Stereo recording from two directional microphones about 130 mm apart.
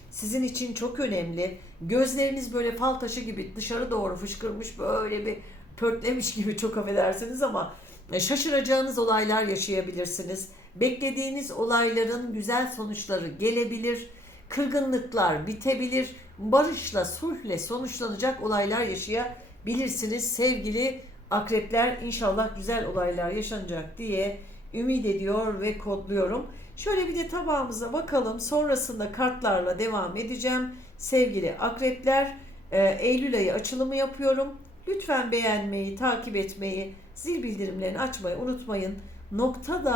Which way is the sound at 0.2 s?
20° left (ahead or behind).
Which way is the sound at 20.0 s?
25° left (ahead or behind).